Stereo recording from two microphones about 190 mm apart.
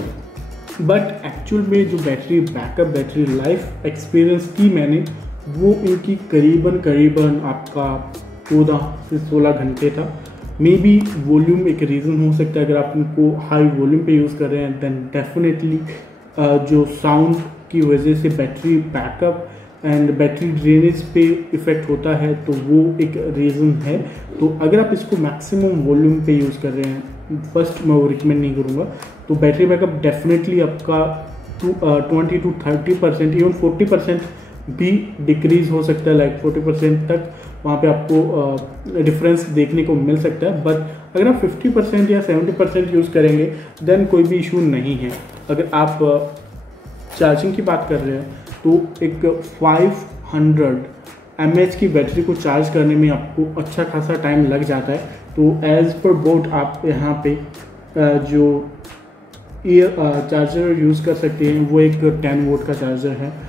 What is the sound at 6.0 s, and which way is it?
Speech, 15° right (ahead or behind).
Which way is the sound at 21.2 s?
10° right (ahead or behind).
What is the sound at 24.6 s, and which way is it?
Speech, 15° right (ahead or behind).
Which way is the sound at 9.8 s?
10° right (ahead or behind).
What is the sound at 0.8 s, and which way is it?
Speech, 5° right (ahead or behind).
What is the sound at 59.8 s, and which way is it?
Speech, 15° right (ahead or behind).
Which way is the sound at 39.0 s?
10° right (ahead or behind).